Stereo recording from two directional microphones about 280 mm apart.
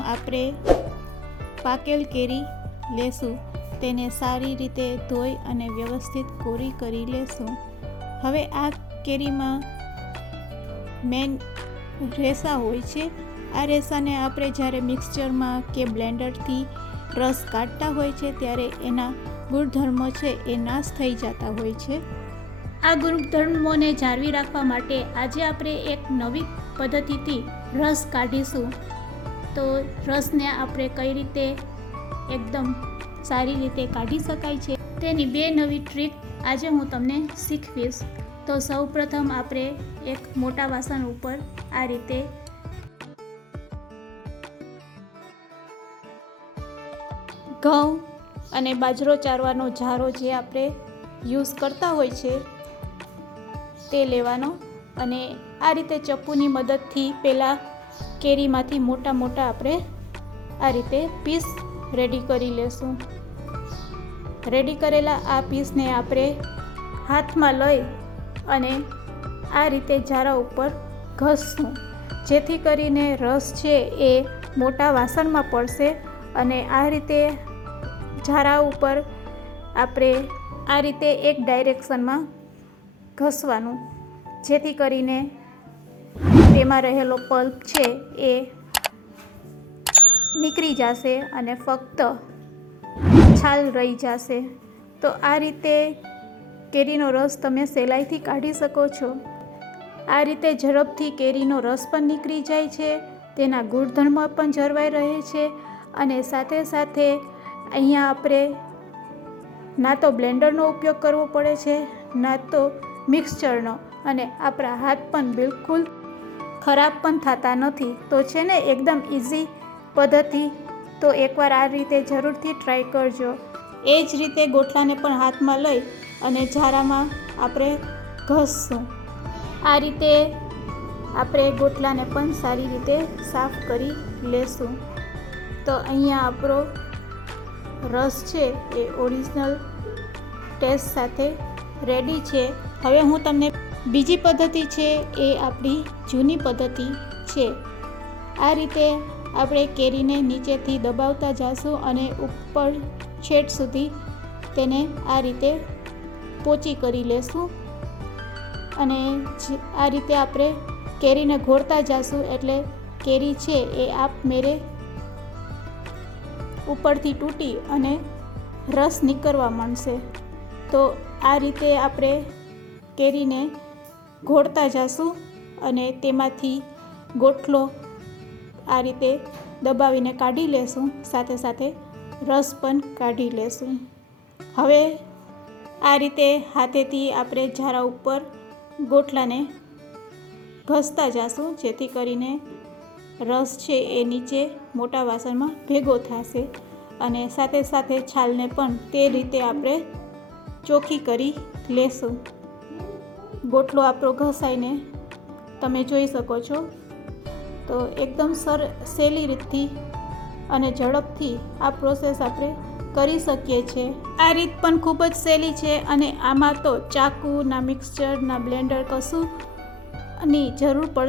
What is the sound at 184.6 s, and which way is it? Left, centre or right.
A woman's voice, left.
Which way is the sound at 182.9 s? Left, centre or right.
Left.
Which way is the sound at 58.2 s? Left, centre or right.
Centre.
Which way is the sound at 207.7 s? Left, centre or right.
Centre.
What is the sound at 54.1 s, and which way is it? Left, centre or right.
A woman's voice, centre.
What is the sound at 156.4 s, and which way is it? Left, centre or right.
Speech, centre.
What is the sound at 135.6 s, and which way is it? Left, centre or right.
Speech, centre.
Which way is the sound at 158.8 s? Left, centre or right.
Left.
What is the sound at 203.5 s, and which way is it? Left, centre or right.
A woman's voice, centre.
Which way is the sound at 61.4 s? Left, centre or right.
Centre.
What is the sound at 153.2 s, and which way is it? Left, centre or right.
Speech, left.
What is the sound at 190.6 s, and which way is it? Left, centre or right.
A woman's voice, centre.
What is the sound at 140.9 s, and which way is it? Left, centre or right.
Speech, centre.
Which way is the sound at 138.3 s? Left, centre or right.
Centre.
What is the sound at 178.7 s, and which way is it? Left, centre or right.
A woman's voice, centre.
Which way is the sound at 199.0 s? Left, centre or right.
Centre.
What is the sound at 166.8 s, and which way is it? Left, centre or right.
Speech, centre.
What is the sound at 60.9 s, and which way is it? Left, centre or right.
A woman's voice, centre.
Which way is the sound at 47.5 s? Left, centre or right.
Centre.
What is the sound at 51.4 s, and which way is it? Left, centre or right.
A woman's voice, centre.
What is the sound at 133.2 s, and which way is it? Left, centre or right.
Speech, centre.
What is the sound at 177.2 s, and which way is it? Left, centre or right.
A woman's voice, centre.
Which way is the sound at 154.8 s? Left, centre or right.
Left.